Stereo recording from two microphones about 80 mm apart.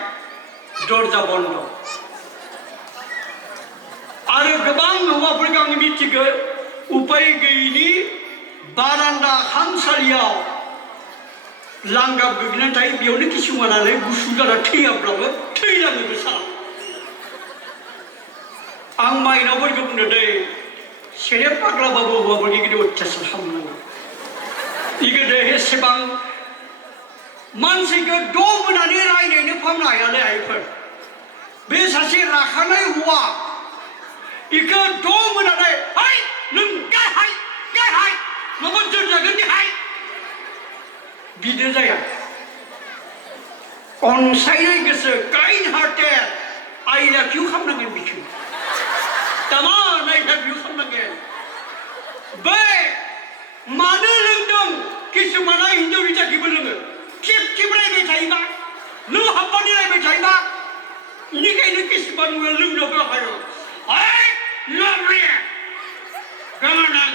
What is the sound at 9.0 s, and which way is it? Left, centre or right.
A man's voice, left.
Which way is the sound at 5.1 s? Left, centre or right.
Left.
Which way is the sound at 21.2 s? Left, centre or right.
Left.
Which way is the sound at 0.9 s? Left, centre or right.
Left.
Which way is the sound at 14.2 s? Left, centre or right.
Left.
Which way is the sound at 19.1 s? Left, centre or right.
Left.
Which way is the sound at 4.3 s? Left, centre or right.
Left.